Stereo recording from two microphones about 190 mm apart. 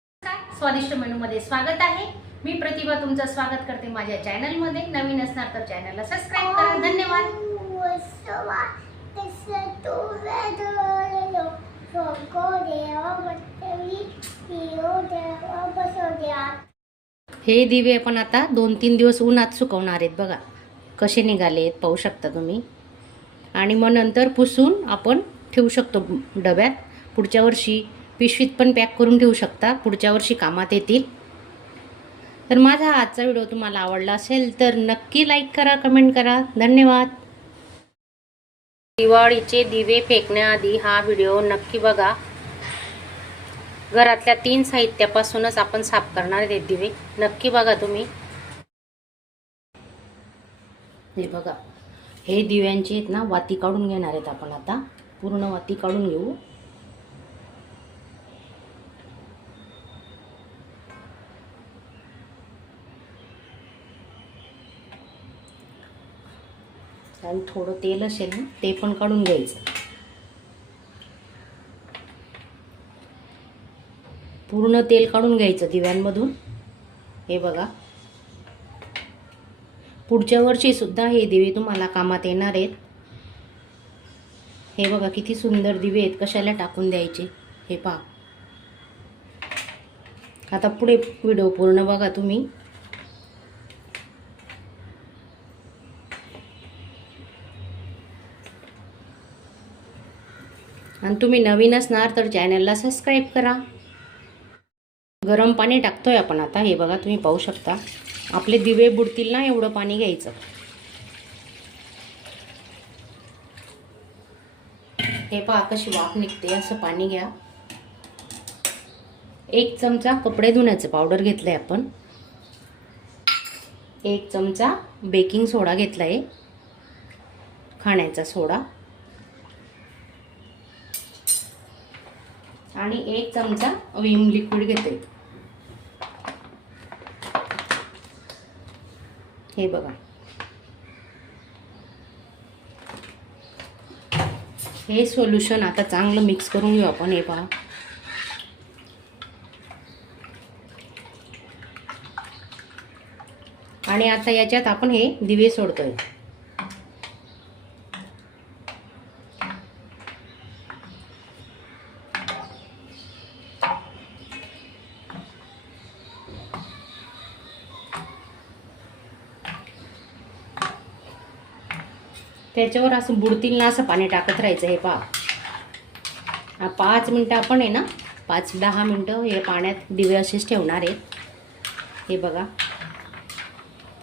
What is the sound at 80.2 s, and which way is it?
A woman's voice, 35° right (ahead or behind).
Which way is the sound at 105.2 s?
40° right (ahead or behind).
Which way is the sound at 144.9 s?
45° right (ahead or behind).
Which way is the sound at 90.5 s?
45° right (ahead or behind).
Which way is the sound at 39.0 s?
Centre (ahead or behind).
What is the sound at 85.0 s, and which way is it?
A woman's voice, 40° right (ahead or behind).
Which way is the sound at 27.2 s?
45° right (ahead or behind).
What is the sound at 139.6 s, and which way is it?
Speech, 60° right (ahead or behind).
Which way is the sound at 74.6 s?
40° right (ahead or behind).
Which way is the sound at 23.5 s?
50° right (ahead or behind).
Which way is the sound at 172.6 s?
45° right (ahead or behind).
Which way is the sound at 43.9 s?
Centre (ahead or behind).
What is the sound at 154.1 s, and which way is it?
Speech, 45° right (ahead or behind).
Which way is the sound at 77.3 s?
35° right (ahead or behind).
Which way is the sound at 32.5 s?
45° right (ahead or behind).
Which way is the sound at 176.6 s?
40° right (ahead or behind).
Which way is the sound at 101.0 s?
45° right (ahead or behind).